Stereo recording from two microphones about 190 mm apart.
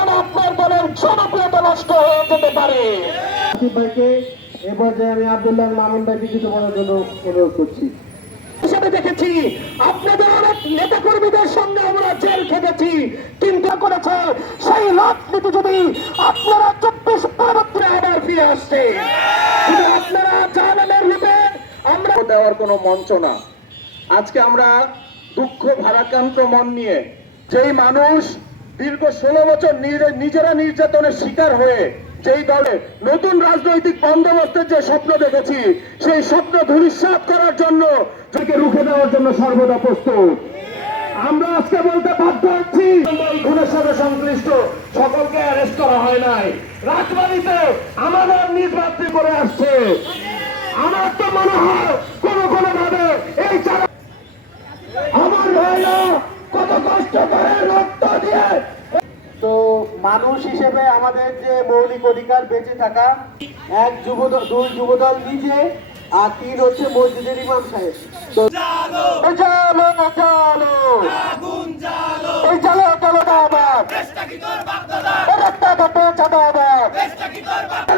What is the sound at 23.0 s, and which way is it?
A man's voice, 60° left (ahead or behind).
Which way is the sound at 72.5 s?
45° left (ahead or behind).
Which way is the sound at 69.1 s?
45° left (ahead or behind).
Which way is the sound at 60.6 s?
40° left (ahead or behind).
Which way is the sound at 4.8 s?
50° left (ahead or behind).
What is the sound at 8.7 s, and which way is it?
Bird, 60° left (ahead or behind).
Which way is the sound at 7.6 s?
50° left (ahead or behind).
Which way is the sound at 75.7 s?
45° left (ahead or behind).